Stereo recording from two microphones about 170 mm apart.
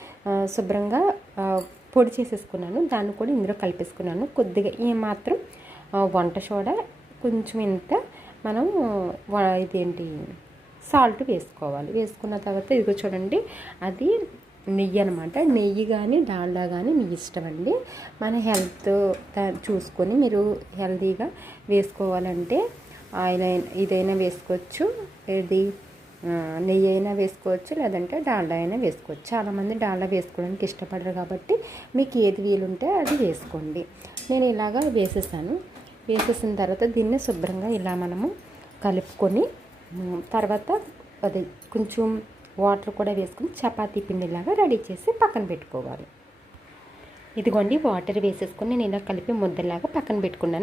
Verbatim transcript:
శుభ్రంగా పొడి చేసేసుకున్నాను. దాన్ని కూడా ఇందులో కలిపేసుకున్నాను. కొద్దిగా ఈ మాత్రం వంట సోడా, కొంచెం ఇంత మనం ఇదేంటి సాల్ట్ వేసుకోవాలి. వేసుకున్న తర్వాత ఇదిగో చూడండి, అది నెయ్యి అనమాట. నెయ్యి కానీ డాల్డా కానీ మీ ఇష్టం అండి. మన హెల్త్ చూసుకొని మీరు హెల్తీగా వేసుకోవాలంటే ఆయిల్ ఇదైనా వేసుకోవచ్చు, ఇది నెయ్యి అయినా వేసుకోవచ్చు, లేదంటే డాల్డా అయినా వేసుకోవచ్చు. చాలామంది డాల్డా వేసుకోవడానికి ఇష్టపడరు కాబట్టి మీకు ఏది వీలుంటే అది వేసుకోండి. నేను ఇలాగా వేసేసాను. వేసేసిన తర్వాత దీన్ని శుభ్రంగా ఇలా మనము కలుపుకొని తర్వాత అది కొంచెం వాటర్ కూడా వేసుకొని చపాతీ పిండిలాగా రెడీ చేసి పక్కన పెట్టుకోవాలి. ఇదిగోండి వాటర్ వేసేసుకొని నేను ఇలా కలిపి ముద్దలాగా పక్కన పెట్టుకున్నాను.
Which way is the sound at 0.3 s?
15° right (ahead or behind).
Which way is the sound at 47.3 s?
5° right (ahead or behind).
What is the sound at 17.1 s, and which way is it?
A woman's voice, 20° right (ahead or behind).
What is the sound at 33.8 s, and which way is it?
Speech, 20° right (ahead or behind).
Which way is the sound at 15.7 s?
30° right (ahead or behind).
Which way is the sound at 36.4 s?
20° right (ahead or behind).